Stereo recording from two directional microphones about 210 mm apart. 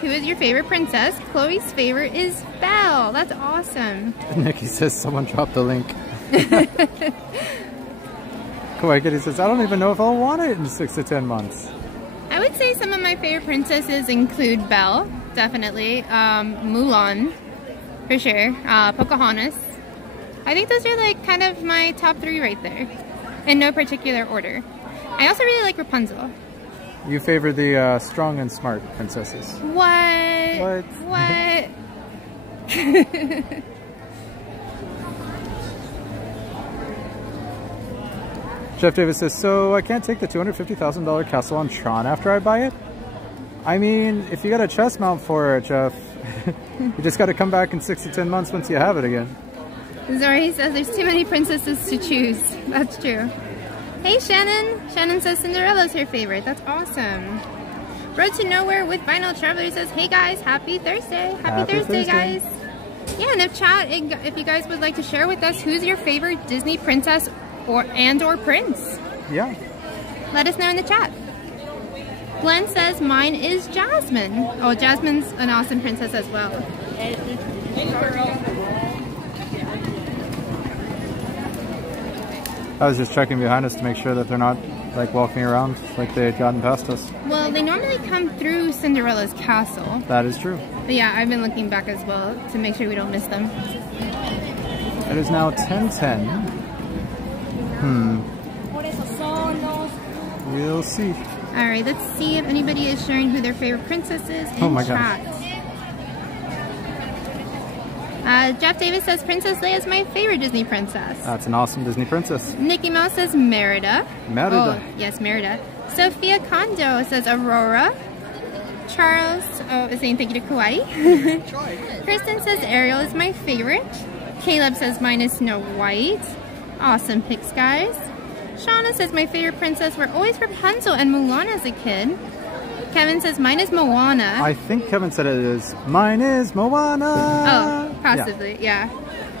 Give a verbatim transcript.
Who is your favorite princess? Chloe's favorite is Belle. That's awesome. Nikki says someone dropped the link. Kawaii Kitty says, I don't even know if I'll want it in six to ten months. I would say some of my favorite princesses include Belle, definitely. Um, Mulan, for sure. Uh, Pocahontas. I think those are like kind of my top three right there. In no particular order. I also really like Rapunzel. You favor the uh, strong and smart princesses. What? What? What? Jeff Davis says, so I can't take the two hundred fifty thousand dollar castle on Tron after I buy it? I mean, if you got a chest mount for it, Jeff, you just got to come back in six to ten months once you have it again. Zori says there's too many princesses to choose. That's true. Hey Shannon! Shannon says Cinderella's her favorite. That's awesome. Road to Nowhere with Vinyl Traveler says, hey guys, happy Thursday. Happy, happy Thursday, Thursday, guys. Yeah, and if chat, if you guys would like to share with us who's your favorite Disney princess or and or prince. Yeah. Let us know in the chat. Glenn says mine is Jasmine. Oh, Jasmine's an awesome princess as well. I was just checking behind us to make sure that they're not like walking around like they had gotten past us. Well, they normally come through Cinderella's castle. That is true. But yeah, I've been looking back as well to make sure we don't miss them. It is now ten ten. Hmm. We'll see. Alright, let's see if anybody is sharing who their favorite princess is in oh my chat. Gosh. Uh, Jeff Davis says Princess Leia is my favorite Disney princess. That's an awesome Disney princess. Mickey Mouse says Merida. Merida. Oh, yes, Merida. Sophia Kondo says Aurora. Charles oh, is saying thank you to Kawaii. Kristen says Ariel is my favorite. Caleb says mine is Snow White. Awesome picks, guys. Shauna says my favorite princess were always Rapunzel and Mulan as a kid. Kevin says mine is Moana. I think Kevin said it is mine is Moana. Oh, possibly, yeah. yeah.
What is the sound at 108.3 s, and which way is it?
A woman's voice, 55° left (ahead or behind).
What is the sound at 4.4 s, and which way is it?
Speech, 10° left (ahead or behind).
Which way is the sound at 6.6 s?
55° left (ahead or behind).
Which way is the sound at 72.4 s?
55° left (ahead or behind).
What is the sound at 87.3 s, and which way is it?
A woman's voice, 55° left (ahead or behind).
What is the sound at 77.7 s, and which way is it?
Speech, 55° left (ahead or behind).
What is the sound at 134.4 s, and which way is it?
A man's voice, 10° left (ahead or behind).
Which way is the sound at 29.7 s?
55° left (ahead or behind).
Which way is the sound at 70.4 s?
55° left (ahead or behind).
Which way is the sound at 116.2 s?
55° left (ahead or behind).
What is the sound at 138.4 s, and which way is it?
A woman's voice, 50° left (ahead or behind).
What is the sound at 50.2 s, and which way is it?
A woman's voice, 55° left (ahead or behind).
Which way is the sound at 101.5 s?
55° left (ahead or behind).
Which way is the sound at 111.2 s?
10° left (ahead or behind).